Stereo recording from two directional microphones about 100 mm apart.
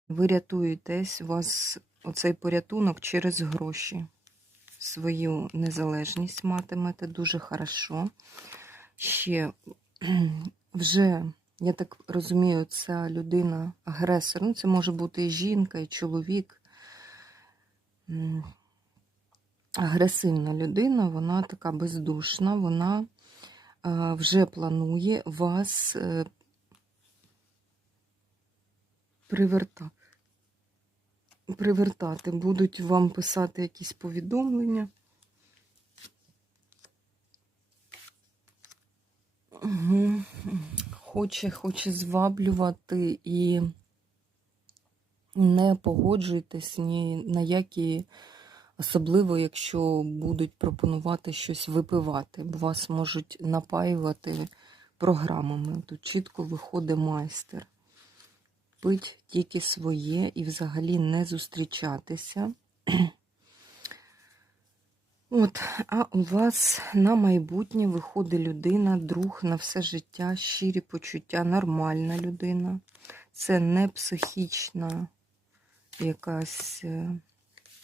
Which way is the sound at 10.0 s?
50° right (ahead or behind).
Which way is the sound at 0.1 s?
25° right (ahead or behind).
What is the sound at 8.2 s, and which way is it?
Speech, 30° right (ahead or behind).